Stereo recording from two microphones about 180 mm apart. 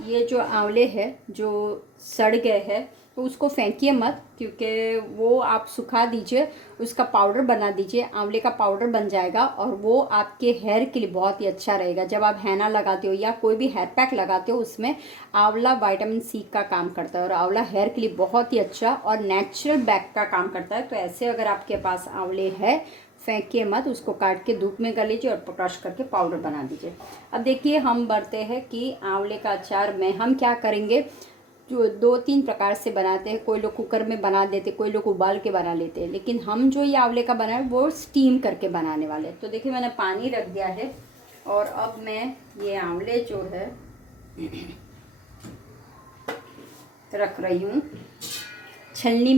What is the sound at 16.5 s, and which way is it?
Speech, 35° right (ahead or behind).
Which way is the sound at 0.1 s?
35° right (ahead or behind).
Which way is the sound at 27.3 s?
35° right (ahead or behind).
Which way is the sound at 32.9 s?
30° right (ahead or behind).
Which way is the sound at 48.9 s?
40° right (ahead or behind).